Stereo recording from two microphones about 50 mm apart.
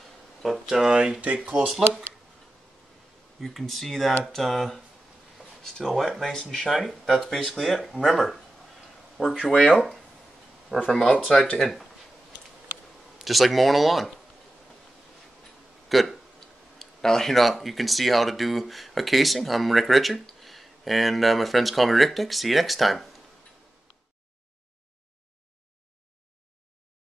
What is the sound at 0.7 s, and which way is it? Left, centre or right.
Speech, centre.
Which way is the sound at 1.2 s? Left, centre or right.
Right.